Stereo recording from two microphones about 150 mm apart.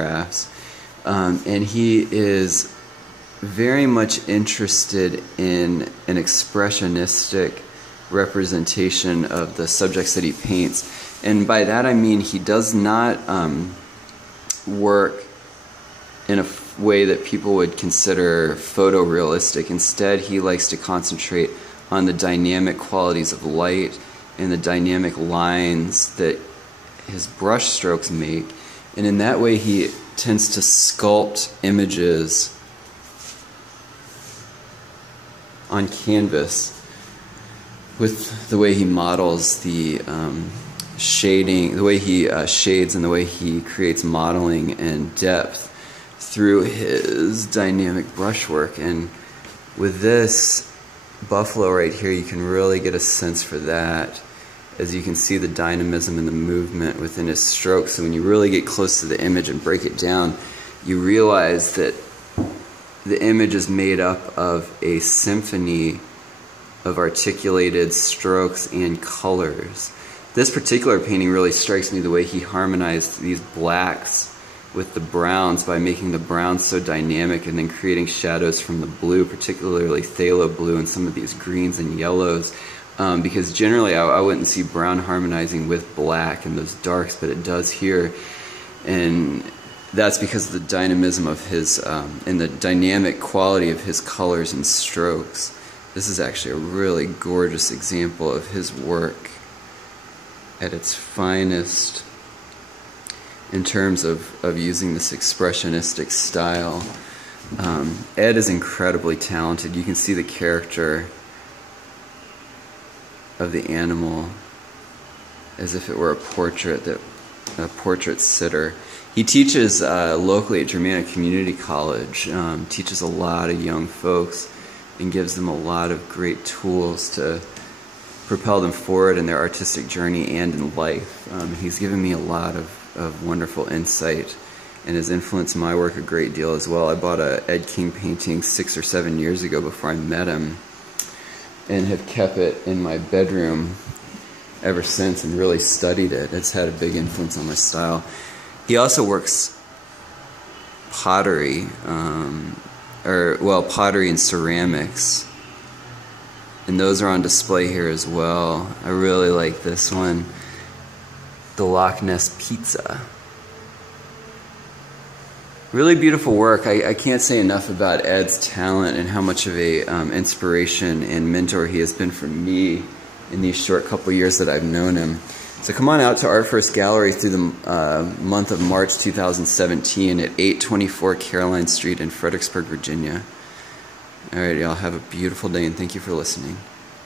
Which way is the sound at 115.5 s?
5° right (ahead or behind).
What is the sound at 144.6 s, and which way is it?
Speech, 10° left (ahead or behind).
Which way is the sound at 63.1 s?
15° right (ahead or behind).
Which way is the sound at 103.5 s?
5° right (ahead or behind).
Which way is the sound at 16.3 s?
5° right (ahead or behind).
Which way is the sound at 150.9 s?
Centre (ahead or behind).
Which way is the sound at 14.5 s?
5° right (ahead or behind).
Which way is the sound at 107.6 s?
10° right (ahead or behind).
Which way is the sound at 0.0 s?
10° right (ahead or behind).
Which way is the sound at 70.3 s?
15° right (ahead or behind).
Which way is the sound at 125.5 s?
15° right (ahead or behind).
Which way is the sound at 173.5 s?
5° left (ahead or behind).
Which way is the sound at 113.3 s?
10° right (ahead or behind).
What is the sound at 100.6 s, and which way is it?
Speech, 5° right (ahead or behind).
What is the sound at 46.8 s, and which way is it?
Speech, centre (ahead or behind).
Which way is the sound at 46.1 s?
Centre (ahead or behind).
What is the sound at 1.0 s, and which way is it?
Speech, 5° right (ahead or behind).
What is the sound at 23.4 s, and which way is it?
Speech, 5° right (ahead or behind).